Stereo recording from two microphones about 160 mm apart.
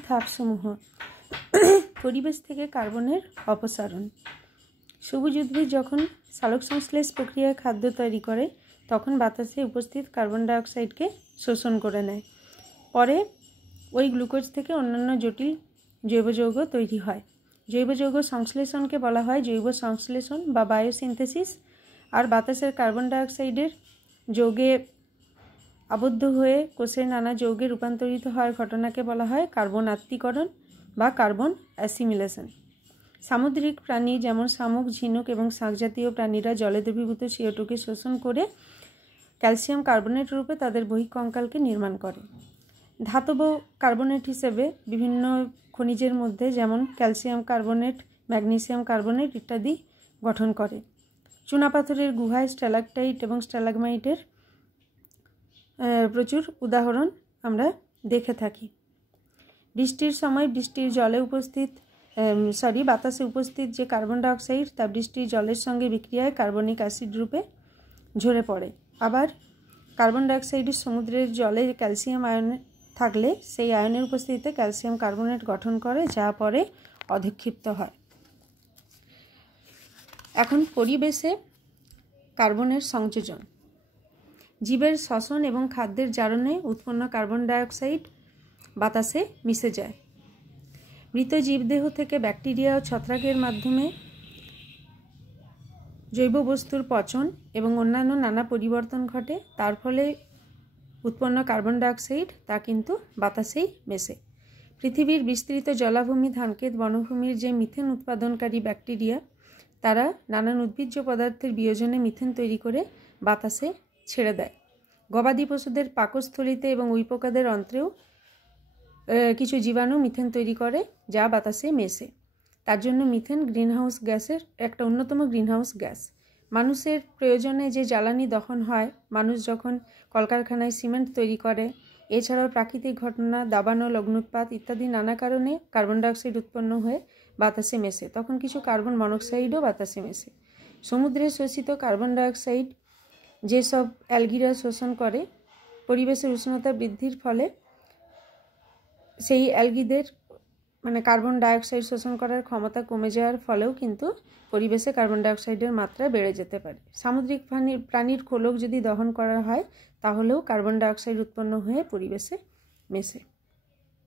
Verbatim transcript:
ধাপসমূহ। পরিবেশ থেকে কার্বনের অপসারণ। সবুজ উদ্ভিদ যখন সালোক সংশ্লেষ প্রক্রিয়ায় খাদ্য তৈরি করে তখন বাতাসে উপস্থিত কার্বন ডাইঅক্সাইডকে শোষণ করে নেয়। পরে ওই গ্লুকোজ থেকে অন্যান্য জটিল জৈব যৌগ তৈরি হয়। জৈব যৌগ সংশ্লেষণকে বলা হয় জৈব সংশ্লেষণ বা বায়োসিনথেসিস। আর বাতাসের কার্বন ডাইঅক্সাইডের যৌগে আবদ্ধ হয়ে কোষের নানা যৌগে রূপান্তরিত হওয়ার ঘটনাকে বলা হয় কার্বন আত্তীকরণ বা কার্বন অ্যাসিমিলেশন। সামুদ্রিক প্রাণী যেমন শামুক, ঝিনুক এবং শাঁকজাতীয় প্রাণীরা জলে দ্রবীভূত সিওটুকে শোষণ করে ক্যালসিয়াম কার্বনেট রূপে তাদের বহিঃকঙ্কালকে নির্মাণ করে। ধাতব কার্বনেট হিসেবে বিভিন্ন খনিজের মধ্যে যেমন ক্যালসিয়াম কার্বনেট, ম্যাগনেসিয়াম কার্বনেট ইত্যাদি গঠন করে। চুনাপাথরের গুহায় স্ট্যালাকটাইট এবং স্ট্যালাগমাইটের প্রচুর উদাহরণ আমরা দেখে থাকি। বৃষ্টির সময় বৃষ্টির জলে উপস্থিত সরি বাতাসে উপস্থিত যে কার্বন ডাইঅক্সাইড তা বৃষ্টির জলের সঙ্গে বিক্রিয়ায় কার্বনিক অ্যাসিড রূপে ঝরে পড়ে। আবার কার্বন ডাইঅক্সাইডের সমুদ্রের জলে ক্যালসিয়াম আয়ন থাকলে সেই আয়নের উপস্থিতিতে ক্যালসিয়াম কার্বনেট গঠন করে, যা পরে অধিক্ষিপ্ত হয়। এখন পরিবেশে কার্বনের সংযোজন। জীবের শ্বসন এবং খাদ্যের জারণে উৎপন্ন কার্বন ডাইঅক্সাইড বাতাসে মিশে যায়। মৃত জীবদেহ থেকে ব্যাকটেরিয়া ও ছত্রাকের মাধ্যমে জৈব বস্তুর পচন এবং অন্যান্য নানা পরিবর্তন ঘটে। তার ফলে উৎপন্ন কার্বন ডাইঅক্সাইড তা কিন্তু বাতাসেই মেশে। পৃথিবীর বিস্তৃত জলাভূমি, ধানক্ষেত, বনভূমির যে মিথেন উৎপাদনকারী ব্যাকটেরিয়া তারা নানান উদ্ভিজ্জ পদার্থের বিয়োজনে মিথেন তৈরি করে বাতাসে ছেড়ে দেয়। গবাদি পশুদের পাকস্থলিতে এবং উইপোকাদের অন্ত্রেও কিছু জীবাণু মিথেন তৈরি করে, যা বাতাসে মেশে। তার জন্য মিথেন গ্রিনহাউস গ্যাসের একটা অন্যতম গ্রিনহাউস গ্যাস। মানুষের প্রয়োজনে যে জ্বালানি দহন হয়, মানুষ যখন কলকারখানায় সিমেন্ট তৈরি করে, এছাড়াও প্রাকৃতিক ঘটনা, দাবানল, অগ্নুৎপাত ইত্যাদি নানা কারণে কার্বন ডাইঅক্সাইড উৎপন্ন হয়ে বাতাসে মেশে। তখন কিছু কার্বন মনোক্সাইডও বাতাসে মেশে। সমুদ্রে শোষিত কার্বন ডাইঅক্সাইড যেসব অ্যালগিরা শোষণ করে, পরিবেশের উষ্ণতা বৃদ্ধির ফলে সেই অ্যালগিদের মানে কার্বন ডাইঅক্সাইড শোষণ করার ক্ষমতা কমে যাওয়ার ফলেও কিন্তু পরিবেশে কার্বন ডাইঅক্সাইডের মাত্রা বেড়ে যেতে পারে। সামুদ্রিক প্রাণীর প্রাণীর খোলক যদি দহন করা হয় তাহলেও কার্বন ডাইঅক্সাইড উৎপন্ন হয়ে পরিবেশে মেশে।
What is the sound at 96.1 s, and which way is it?
A woman's voice, 20° right (ahead or behind).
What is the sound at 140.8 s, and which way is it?
A woman's voice, 25° right (ahead or behind).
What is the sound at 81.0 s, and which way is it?
A woman's voice, 25° right (ahead or behind).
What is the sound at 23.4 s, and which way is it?
A woman's voice, 10° right (ahead or behind).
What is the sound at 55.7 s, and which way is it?
A woman's voice, 20° right (ahead or behind).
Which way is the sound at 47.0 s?
15° right (ahead or behind).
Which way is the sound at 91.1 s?
20° right (ahead or behind).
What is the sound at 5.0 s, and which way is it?
A woman's voice, 10° right (ahead or behind).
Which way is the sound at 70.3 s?
20° right (ahead or behind).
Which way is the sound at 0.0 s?
15° right (ahead or behind).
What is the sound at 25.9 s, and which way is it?
A woman's voice, 10° right (ahead or behind).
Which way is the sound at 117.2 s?
20° right (ahead or behind).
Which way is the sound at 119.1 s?
25° right (ahead or behind).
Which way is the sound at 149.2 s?
25° right (ahead or behind).